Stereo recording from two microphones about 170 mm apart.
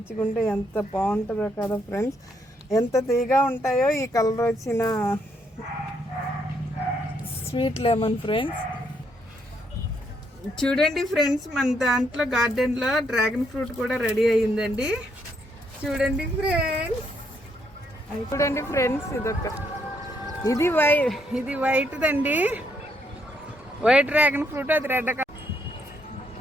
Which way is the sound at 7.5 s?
35° left (ahead or behind).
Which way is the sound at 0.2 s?
10° left (ahead or behind).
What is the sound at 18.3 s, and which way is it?
Speech, 15° left (ahead or behind).